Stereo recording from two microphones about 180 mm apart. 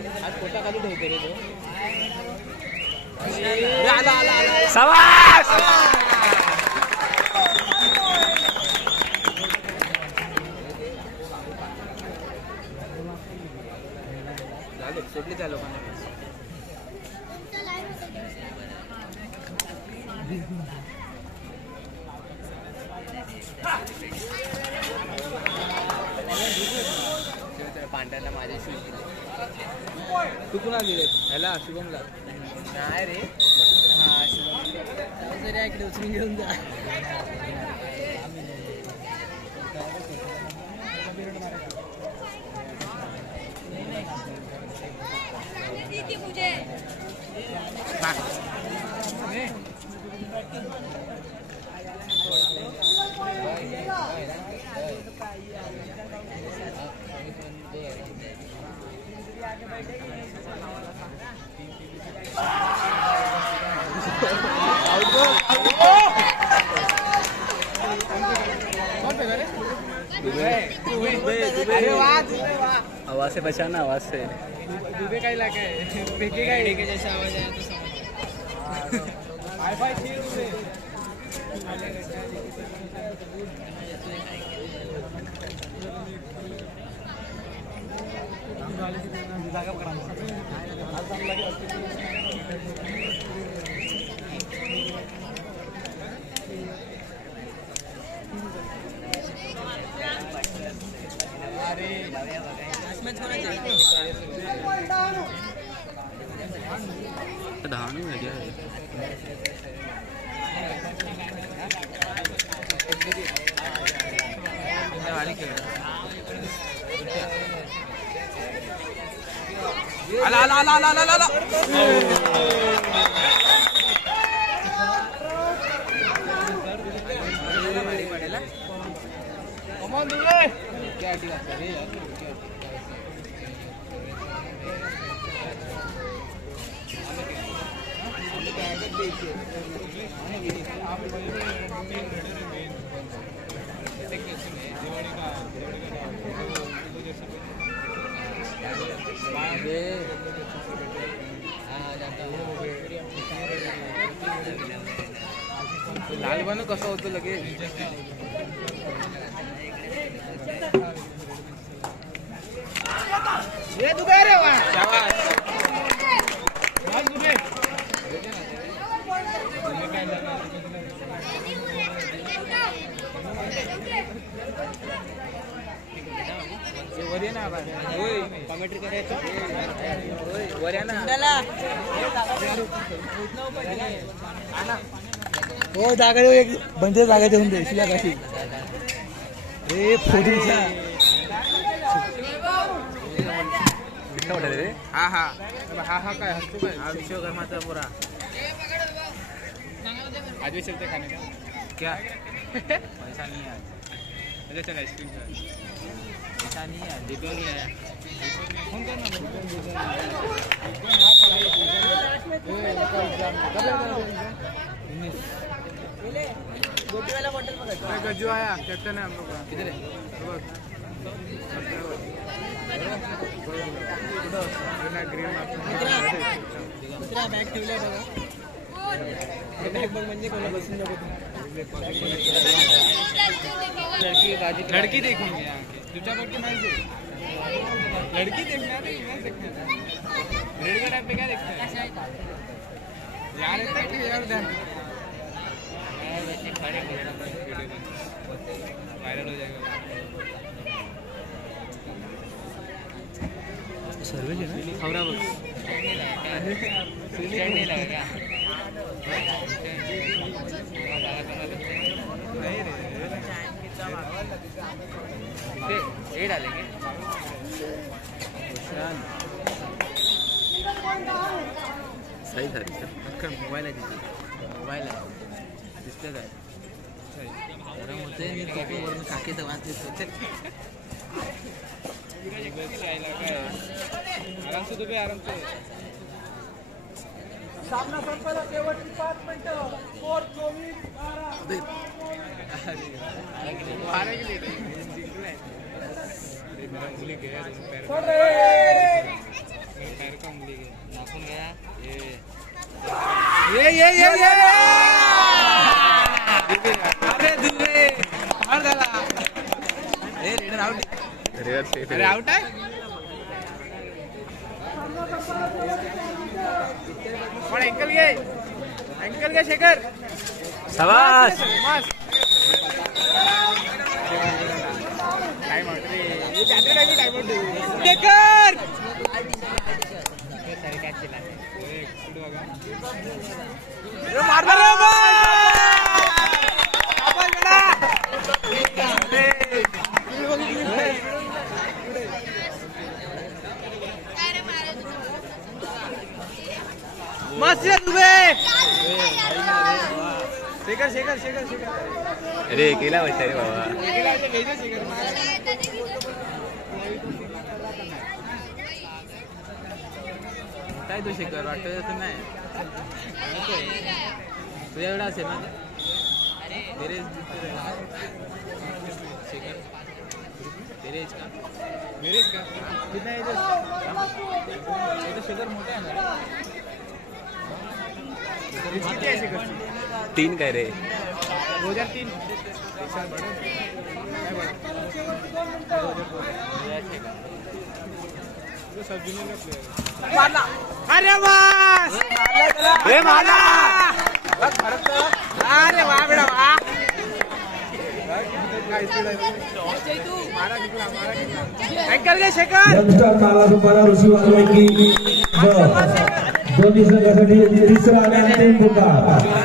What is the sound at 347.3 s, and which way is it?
A man's voice, centre (ahead or behind).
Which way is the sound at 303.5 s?
40° right (ahead or behind).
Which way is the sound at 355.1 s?
60° right (ahead or behind).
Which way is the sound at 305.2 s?
30° right (ahead or behind).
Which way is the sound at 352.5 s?
Centre (ahead or behind).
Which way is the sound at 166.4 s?
60° right (ahead or behind).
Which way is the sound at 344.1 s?
60° right (ahead or behind).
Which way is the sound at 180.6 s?
5° right (ahead or behind).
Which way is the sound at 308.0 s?
40° right (ahead or behind).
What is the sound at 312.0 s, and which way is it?
Speech, 25° right (ahead or behind).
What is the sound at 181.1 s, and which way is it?
Chatter, 25° right (ahead or behind).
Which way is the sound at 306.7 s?
40° right (ahead or behind).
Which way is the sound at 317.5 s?
10° right (ahead or behind).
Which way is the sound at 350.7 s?
Centre (ahead or behind).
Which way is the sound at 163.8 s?
70° right (ahead or behind).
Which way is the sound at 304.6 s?
15° right (ahead or behind).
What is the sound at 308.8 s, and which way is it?
Run, 45° right (ahead or behind).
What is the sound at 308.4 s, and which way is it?
Run, 30° right (ahead or behind).